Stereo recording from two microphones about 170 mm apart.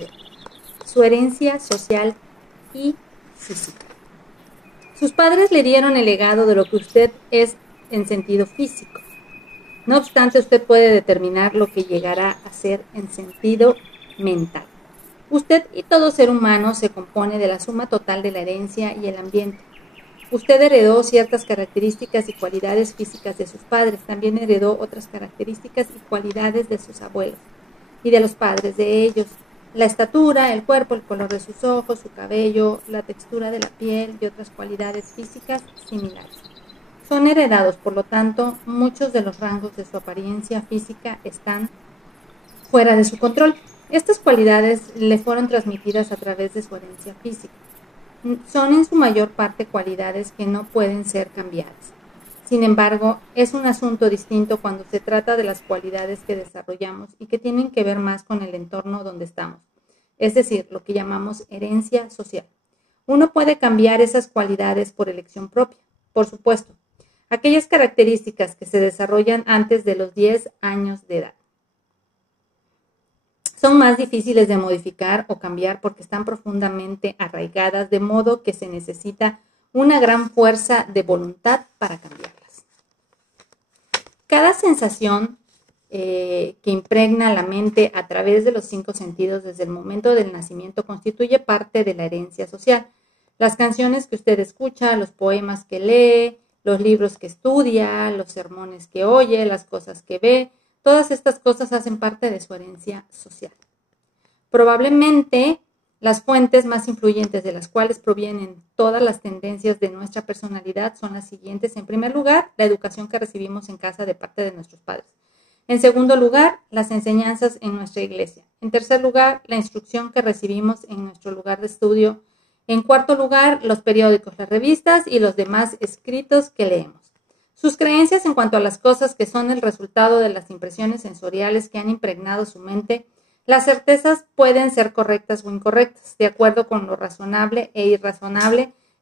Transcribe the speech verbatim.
su herencia social y física. Sus padres le dieron el legado de lo que usted es en sentido físico. No obstante, usted puede determinar lo que llegará a ser en sentido mental. Usted y todo ser humano se compone de la suma total de la herencia y el ambiente. Usted heredó ciertas características y cualidades físicas de sus padres, también heredó otras características y cualidades de sus abuelos y de los padres de ellos. La estatura, el cuerpo, el color de sus ojos, su cabello, la textura de la piel y otras cualidades físicas similares. Son heredados, por lo tanto, muchos de los rasgos de su apariencia física están fuera de su control. Estas cualidades le fueron transmitidas a través de su herencia física. Son en su mayor parte cualidades que no pueden ser cambiadas. Sin embargo, es un asunto distinto cuando se trata de las cualidades que desarrollamos y que tienen que ver más con el entorno donde estamos, es decir, lo que llamamos herencia social. Uno puede cambiar esas cualidades por elección propia, por supuesto. Aquellas características que se desarrollan antes de los diez años de edad son más difíciles de modificar o cambiar porque están profundamente arraigadas, de modo que se necesita una gran fuerza de voluntad para cambiarlas. Cada sensación eh, que impregna la mente a través de los cinco sentidos desde el momento del nacimiento constituye parte de la herencia social. Las canciones que usted escucha, los poemas que lee, los libros que estudia, los sermones que oye, las cosas que ve, todas estas cosas hacen parte de su herencia social. Probablemente las fuentes más influyentes de las cuales provienen todas las tendencias de nuestra personalidad son las siguientes. En primer lugar, la educación que recibimos en casa de parte de nuestros padres. En segundo lugar, las enseñanzas en nuestra iglesia. En tercer lugar, la instrucción que recibimos en nuestro lugar de estudio. En cuarto lugar, los periódicos, las revistas y los demás escritos que leemos. Sus creencias en cuanto a las cosas que son el resultado de las impresiones sensoriales que han impregnado su mente. Las certezas pueden ser correctas o incorrectas, de acuerdo con lo razonable e irrazonable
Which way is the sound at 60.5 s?
40° left (ahead or behind).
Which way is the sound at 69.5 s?
40° left (ahead or behind).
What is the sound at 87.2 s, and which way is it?
A woman's voice, 40° left (ahead or behind).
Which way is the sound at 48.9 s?
40° left (ahead or behind).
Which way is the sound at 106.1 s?
40° left (ahead or behind).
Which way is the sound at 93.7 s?
40° left (ahead or behind).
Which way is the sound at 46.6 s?
Centre (ahead or behind).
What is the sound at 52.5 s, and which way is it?
A woman's voice, 45° left (ahead or behind).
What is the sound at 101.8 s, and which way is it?
A woman's voice, 35° left (ahead or behind).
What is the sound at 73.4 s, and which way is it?
A woman's voice, 40° left (ahead or behind).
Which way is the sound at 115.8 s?
35° left (ahead or behind).